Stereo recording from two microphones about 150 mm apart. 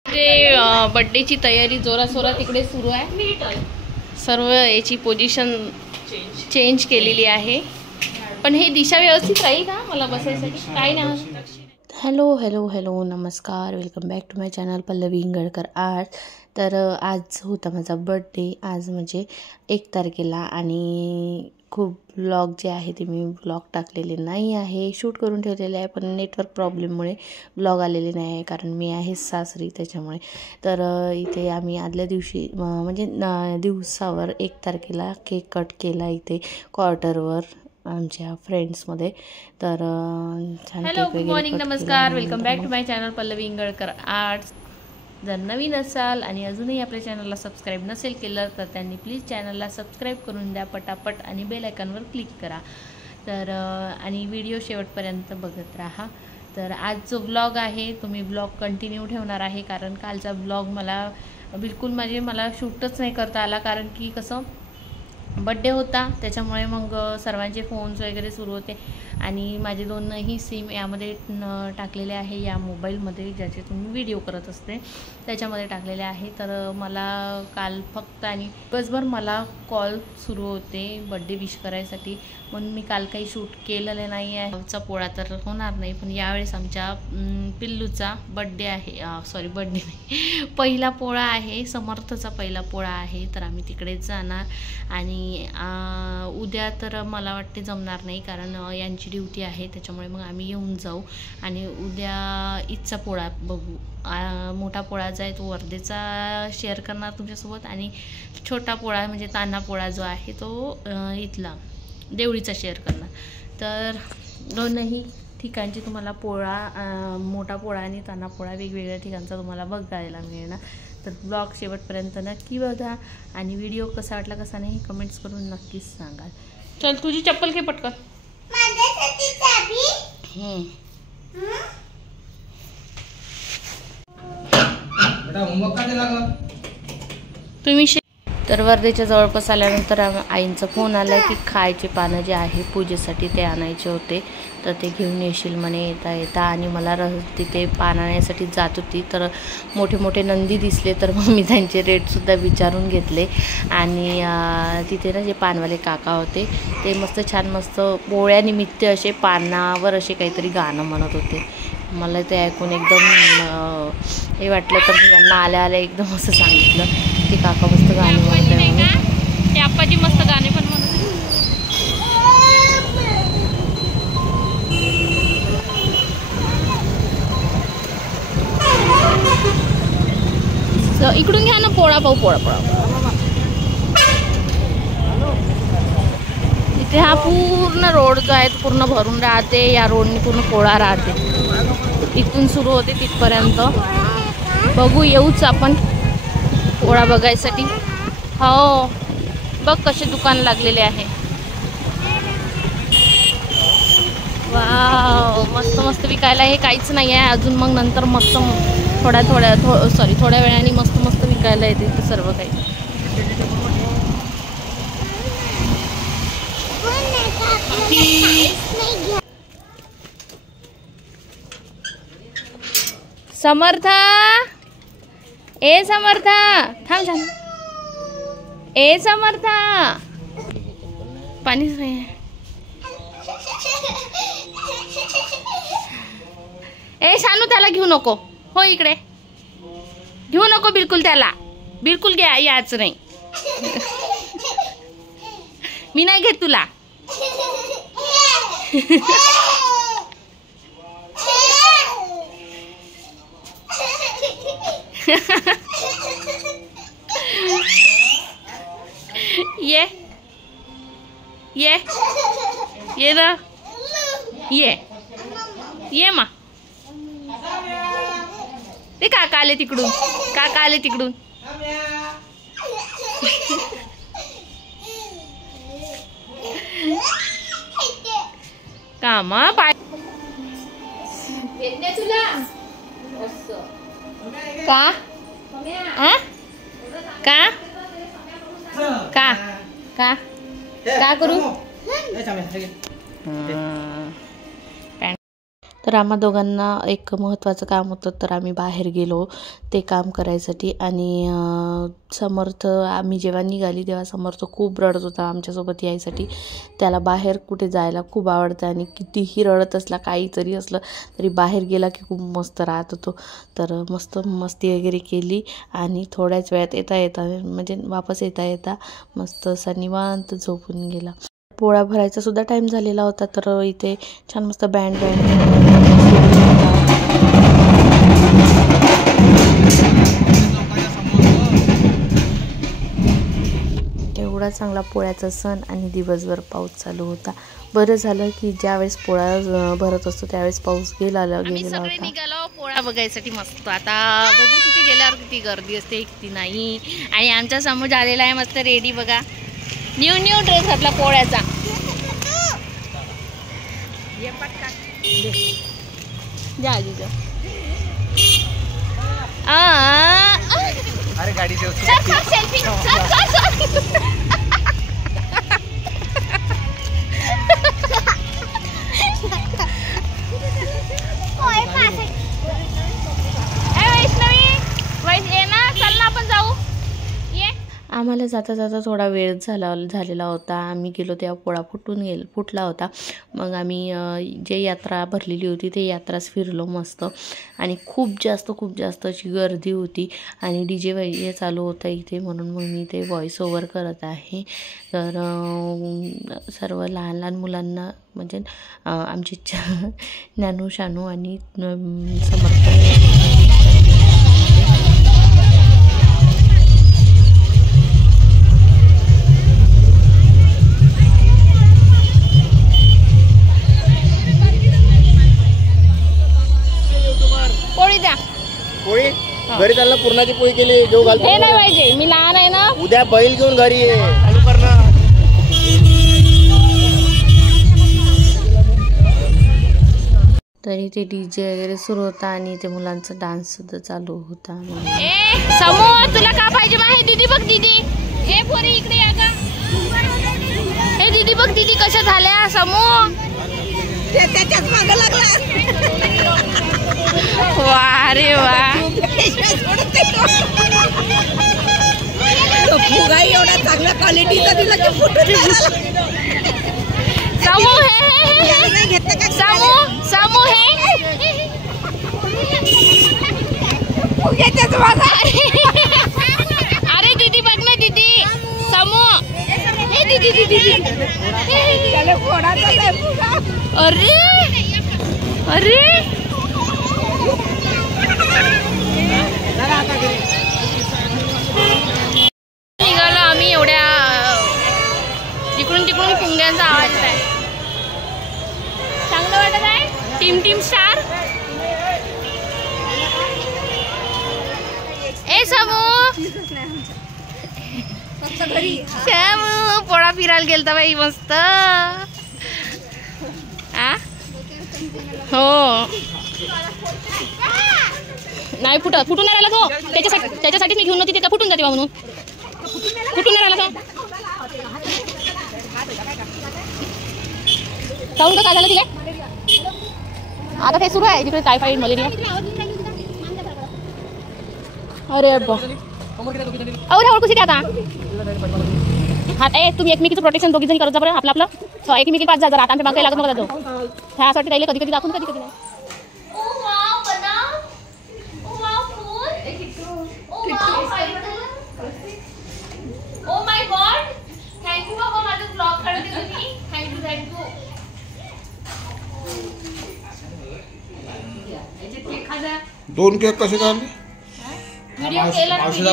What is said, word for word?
ते बर्थडेची तयारी जोरासोरात तिकडे सुरू आहे. सर्व याची पोझिशन चेंज केलेली आहे. पण हे दिशा व्यवस्थित राहील का मला बसायसाठी? काही नाही. हॅलो हॅलो हॅलो नमस्कार, welcome back to my channel Pallavi Ingalkar art. तर आज होता माझा बर्थडे, आज म्हणजे एक तारखेला, आणि खूप ब्लॉग जे आहे ते मी ब्लॉग टाकलेले नाही आहे, शूट करून ठेवलेले आहे, पण नेटवर्क प्रॉब्लेममुळे ब्लॉग आलेले नाही आहे, कारण मी आहे सासरी त्याच्यामुळे. तर इथे आम्ही आदल्या दिवशी म्हणजे दिवसावर एक तारखेला केक कट केला इथे क्वार्टरवर आमच्या फ्रेंड्समध्ये. तर हॅलो गुड मॉर्निंग, नमस्कार, welcome back to my channel Pallavi Ingalkar arts. जर नवीन असाल आणि अजूनही आपल्या चॅनलला सबस्क्राईब नसेल केलं तर त्यांनी प्लीज चॅनलला सबस्क्राईब करून द्या पटापट, आणि बेल आयकॉनवर क्लिक करा. तर आणि व्हिडिओ शेवटपर्यंत बघत राहा. तर आज जो ब्लॉग आहे तो मी ब्लॉग कंटिन्यू ठेवणार आहे, कारण कालचा ब्लॉग मला बिलकुल म्हणजे मला शूटच नाही करता आला, कारण की कसं बड्डे होता त्याच्यामुळे मग सर्वांचे फोन्स वगैरे सुरू होते, आणि माझे दोनही सिम यामध्ये टाकलेले आहे, या मोबाईलमध्ये ज्याच्यातून मी व्हिडिओ करत असते त्याच्यामध्ये टाकलेले आहे. तर मला काल फक्त आणि दिवसभर मला कॉल सुरू होते बड्डे विश करायसाठी, म्हणून मी काल काही शूट केलेलं नाही आहे. आमचा पोळा तर होणार नाही, पण यावेळेस आमच्या पिल्लूचा बड्डे आहे, सॉरी बड्डे नाही पहिला पोळा आहे, समर्थचा पहिला पोळा आहे. तर आम्ही तिकडेच जाणार, आणि उद्या तर मला वाटते जमणार नाही, कारण यांची ड्युटी आहे, त्याच्यामुळे मग आम्ही येऊन जाऊ, आणि उद्या ईदचा पोळा बघू. मोठा पोळा जो आहे तो वर्धेचा शेअर करणार तुमच्यासोबत, आणि छोटा पोळा म्हणजे तान्हा पोळा जो आहे तो इथला देवळीचा शेअर करणार. तर दोनही ठिकाणची तुम्हाला पोळा, मोठा पोळा आणि तान्हा पोळा वेगवेगळ्या ठिकाणचा तुम्हाला बघायला मिळणार. तर ब्लॉग शेवटपर्यंत नक्की बघा, आणि व्हिडिओ कसा वाटला कसा नाही कमेंट्स करून नक्कीच सांगाल. चल तुझी चप्पल घे पटकन. तुम्ही तर वर्धेच्या जवळपास आल्यानंतर आईंचा फोन आला की खायचे पानं जे आहे पूजेसाठी ते आणायचे होते, तर ते घेऊन येशील म्हणे येता येता. आणि मला र तिथे पान आणण्यासाठी जात होती, तर मोठे मोठे नंदी दिसले, तर मग मी त्यांचे रेटसुद्धा विचारून घेतले. आणि तिथे ना जे पानवाले काका होते ते मस्त छान मस्त पोळ्यानिमित्त असे पानावर असे काहीतरी गाणं म्हणत होते. मला ते ऐकून एकदम हे वाटलं, तर मी यांना आल्या आल्या एकदम असं सांगितलं की काका मस्त गाणे म्हणत आहे म्हणून. ते आप्पाजी मस्त गाणे पण म्हणत. इकडून घ्या ना पोळा पाहू, पोळा पोळा इथे हा पूर्ण रोड जो आहे तो पूर्ण भरून राहते, या रोडने पूर्ण पोळा राहते, इथून सुरू होते तिथपर्यंत. बघू येऊच आपण पोळा बघायसाठी. हो बघ कसे दुकान लागलेले आहे, वाव मस्त मस्त विकायला. हे काहीच नाही आहे अजून, मग नंतर मस्त थोड्या थोड्या थो सॉरी थोड्या वेळाने मस्त मस्त विकायला येते ते सर्व काही. समर्था ए समर्था थांब थांब ए समर्था पाणीच नाही. ए शानू त्याला घेऊ नको, हो इकडे घेऊ नको बिलकुल, त्याला बिलकुल घ्या याच नाही. मी नाही घेत तुला. ये ये ये ना ये ये मा. ते काका आले तिकडून, काका आले तिकडून. कामा पाय का का का का का करू तर आम्हा दोघांना एक महत्त्वाचं काम होतं, तर आम्ही बाहेर गेलो ते काम करायसाठी. आणि समर्थ आम्ही जेव्हा निघाली तेव्हा समर्थ खूप रडत होता आमच्यासोबत यायसाठी. त्याला बाहेर कुठे जायला खूप आवडतं आणि कितीही रडत असला काही जरी असलं तरी बाहेर गेला की खूप मस्त राहत होतो. तर मस्त मस्ती वगैरे केली आणि थोड्याच वेळात येता येता म्हणजे वापस येता येता मस्त असा निवांत झोपून गेला. पोळ्या भरायचा सुद्धा टाईम झालेला होता. तर इथे छान मस्त बँड बँड एवढा चांगला पोळ्याचा सण आणि दिवसभर पाऊस चालू होता. बरं झालं की ज्यावेळेस पोळ्या भरत असतो त्यावेळेस पाऊस गेला गेलेला होता. निघालो पोळ्या बघायसाठी मस्त. आता बघू किती गेल्यावर किती गर्दी असते किती नाही. आणि आमच्या समोर झालेला आहे मस्त रेडी बघा. न्यू न्यू ड्रेस घातला पोळ्याचा. जा जा अरे गाडी सेल्फी आम्हाला जाता जाता थोडा वेळ झाला झालेला होता. आम्ही गेलो तेव्हा पोळा फुटून गेल फुटला होता. मग आम्ही जे यात्रा भरलेली होती ते यात्राच फिरलो मस्त. आणि खूप जास्त खूप जास्त अशी गर्दी होती आणि डी जे वाय चालू होता इथे, म्हणून मग मी ते व्हॉइस ओव्हर करत आहे. तर सर्व लहान लहान मुलांना म्हणजे आमची ज्ञानू शानू आणि समर्थ पोळी घरी चालला पूर्णाची पोळी केली जो घालतो हे नाही पाहिजे. मी लहान आहे ना. उद्या बैल घेऊन घरी ये चालू कर ना. तरी ते डीजे वगैरे सुरू होता आणि ते मुलांचा डान्स सुद्धा चालू होता. ए समोर तुला का पाहिजे मा? हे दीदी बघ दीदी. हे पोरी इकडे या का? हे दीदी बघ दीदी कशा झाल्या समोर. त्याच्याच मागे लागला. वाह रे वाह. फुगा एवढा चांगल्या क्वालिटीचा दिला की फुटून सामू हे सामू सामू हे फुग्याच्याच वाजा. अरे दीदी बघ ना दीदी सामू हे दीदी दीदी त्याला फोडाचा आहे फुगा. अरे अरे निघालो आम्ही. एवढ्या तिकडून तिकडून फुंग्यांचा आवाज आहे. चांगलं वाटत आहे. Team team star. ए समू समू पोळा फिरायला गेलता बाई मस्त. आ हो नाही फुट फुटून राहिला तो. त्याच्यासाठी त्याच्यासाठी मी घेऊन नव्हती. त्याचा फुटून जाते म्हणून फुटून राहिला तो. जाऊन का काय झालं तिथे आता ते सुरू आहे तिकडे टायफॉइड मलेरिया. अरे बा अरे ओळखू शिका आता. हा ए तुम्ही एकमेकीचं प्रोटेक्शन दोघी जणी करत जा बरं. आपलं आपलं एकमेकी पाच जा जरा. आता आमच्या मागे लागत नका जातो. ह्यासाठी राहिले कधी कधी दाखवून कधी कधी नाही. Oh my God! Thank you बाबा माझं ब्लॉग काढते तुम्ही. Thank you thank you. दोन केक कसे काढले? व्हिडिओ केला.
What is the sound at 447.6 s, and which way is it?
Speech, 10° left (ahead or behind).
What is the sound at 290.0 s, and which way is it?
Speech, 25° left (ahead or behind).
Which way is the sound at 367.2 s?
10° left (ahead or behind).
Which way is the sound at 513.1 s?
50° left (ahead or behind).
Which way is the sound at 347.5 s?
5° right (ahead or behind).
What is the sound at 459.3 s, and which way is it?
Speech, 20° left (ahead or behind).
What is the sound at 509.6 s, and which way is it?
Speech, 45° left (ahead or behind).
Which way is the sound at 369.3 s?
20° left (ahead or behind).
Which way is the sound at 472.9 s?
30° right (ahead or behind).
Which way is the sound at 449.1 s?
50° right (ahead or behind).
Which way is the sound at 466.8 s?
40° left (ahead or behind).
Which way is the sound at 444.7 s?
40° right (ahead or behind).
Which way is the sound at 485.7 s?
5° right (ahead or behind).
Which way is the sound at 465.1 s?
60° left (ahead or behind).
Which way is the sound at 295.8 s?
40° right (ahead or behind).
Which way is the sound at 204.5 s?
10° left (ahead or behind).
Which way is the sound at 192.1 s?
10° right (ahead or behind).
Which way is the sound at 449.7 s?
65° right (ahead or behind).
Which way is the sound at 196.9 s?
10° right (ahead or behind).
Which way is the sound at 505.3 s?
20° left (ahead or behind).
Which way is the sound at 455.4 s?
90° right.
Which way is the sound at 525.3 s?
15° left (ahead or behind).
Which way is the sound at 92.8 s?
10° left (ahead or behind).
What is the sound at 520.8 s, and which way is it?
A woman's voice, 10° right (ahead or behind).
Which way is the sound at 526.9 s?
5° left (ahead or behind).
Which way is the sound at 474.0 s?
25° left (ahead or behind).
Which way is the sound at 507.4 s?
30° right (ahead or behind).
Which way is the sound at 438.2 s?
65° left (ahead or behind).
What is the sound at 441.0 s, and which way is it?
Speech, 25° left (ahead or behind).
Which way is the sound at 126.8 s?
40° left (ahead or behind).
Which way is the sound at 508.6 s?
30° left (ahead or behind).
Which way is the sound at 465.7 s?
35° left (ahead or behind).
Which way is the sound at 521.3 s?
5° left (ahead or behind).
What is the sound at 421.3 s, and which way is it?
Speech, 15° left (ahead or behind).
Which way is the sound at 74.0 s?
10° left (ahead or behind).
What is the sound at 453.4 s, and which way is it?
Speech, 85° right.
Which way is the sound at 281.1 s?
15° left (ahead or behind).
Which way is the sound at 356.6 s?
20° left (ahead or behind).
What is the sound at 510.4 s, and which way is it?
Sheep, 30° left (ahead or behind).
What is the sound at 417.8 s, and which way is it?
Music, 20° left (ahead or behind).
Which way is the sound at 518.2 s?
25° left (ahead or behind).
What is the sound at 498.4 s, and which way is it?
Speech, 10° left (ahead or behind).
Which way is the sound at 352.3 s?
35° left (ahead or behind).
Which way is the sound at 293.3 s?
25° left (ahead or behind).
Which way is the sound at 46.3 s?
10° left (ahead or behind).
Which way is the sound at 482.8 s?
Centre (ahead or behind).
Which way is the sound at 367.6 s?
25° left (ahead or behind).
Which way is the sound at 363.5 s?
25° left (ahead or behind).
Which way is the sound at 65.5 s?
10° left (ahead or behind).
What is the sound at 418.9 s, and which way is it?
Speech, 20° left (ahead or behind).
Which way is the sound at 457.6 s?
30° left (ahead or behind).